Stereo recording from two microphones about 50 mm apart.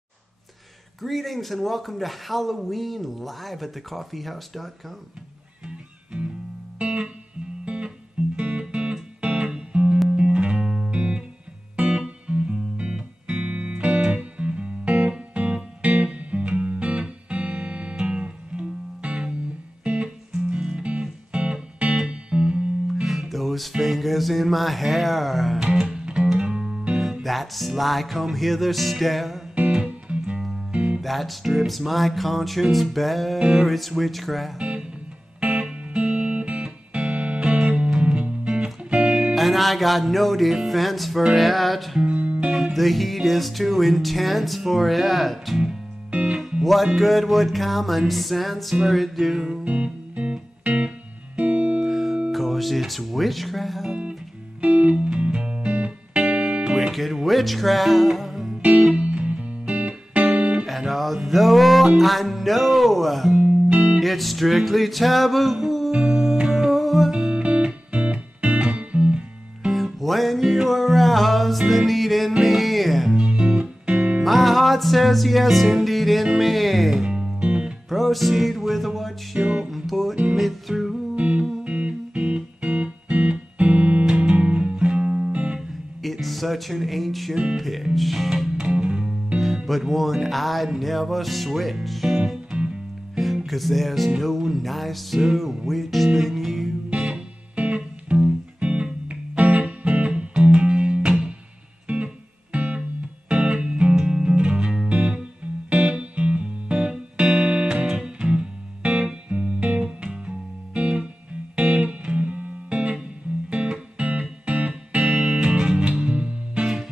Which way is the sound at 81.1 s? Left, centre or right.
Right.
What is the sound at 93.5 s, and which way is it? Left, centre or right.
Music, centre.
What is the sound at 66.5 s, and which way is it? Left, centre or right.
Humming, centre.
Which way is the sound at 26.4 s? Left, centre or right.
Centre.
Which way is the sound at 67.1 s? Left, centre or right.
Right.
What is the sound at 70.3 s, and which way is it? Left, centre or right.
Music, centre.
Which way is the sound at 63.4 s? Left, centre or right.
Right.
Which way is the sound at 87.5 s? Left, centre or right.
Centre.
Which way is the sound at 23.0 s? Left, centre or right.
Centre.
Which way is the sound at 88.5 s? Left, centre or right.
Centre.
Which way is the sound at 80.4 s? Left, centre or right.
Centre.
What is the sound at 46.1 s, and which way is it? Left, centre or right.
Music, right.